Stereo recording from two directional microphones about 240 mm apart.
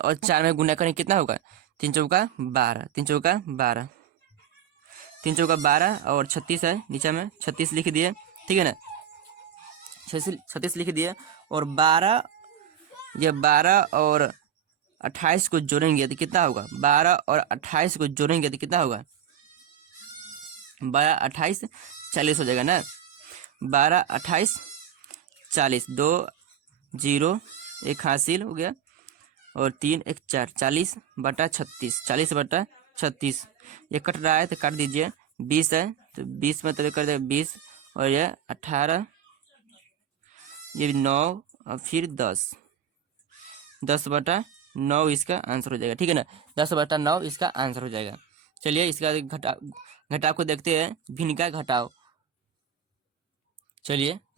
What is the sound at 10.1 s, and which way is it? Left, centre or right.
Speech, centre.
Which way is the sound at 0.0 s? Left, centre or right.
Right.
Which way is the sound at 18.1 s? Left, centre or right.
Right.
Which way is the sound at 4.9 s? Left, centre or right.
Right.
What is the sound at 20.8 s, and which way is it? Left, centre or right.
Speech, right.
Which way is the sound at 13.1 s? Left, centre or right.
Right.